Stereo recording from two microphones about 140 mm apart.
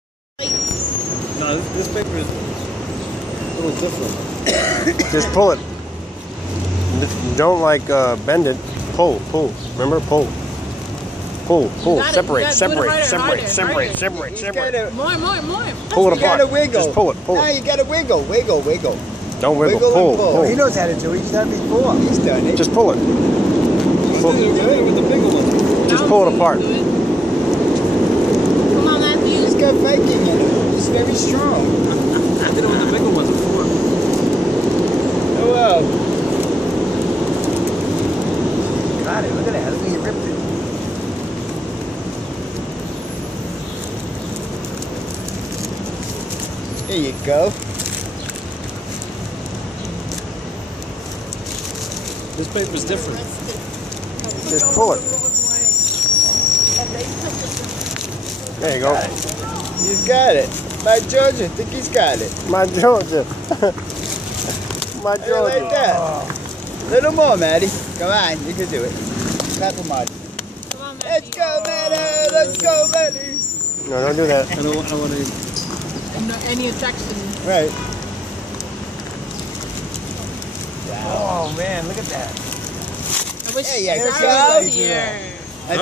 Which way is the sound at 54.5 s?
20° left (ahead or behind).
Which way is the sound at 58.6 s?
20° left (ahead or behind).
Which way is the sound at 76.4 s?
25° left (ahead or behind).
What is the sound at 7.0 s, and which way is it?
Speech, 20° left (ahead or behind).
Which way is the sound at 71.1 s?
15° left (ahead or behind).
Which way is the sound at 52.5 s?
40° left (ahead or behind).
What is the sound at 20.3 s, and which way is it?
Speech, 15° right (ahead or behind).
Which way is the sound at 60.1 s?
15° left (ahead or behind).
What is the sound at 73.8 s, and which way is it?
Speech, 25° left (ahead or behind).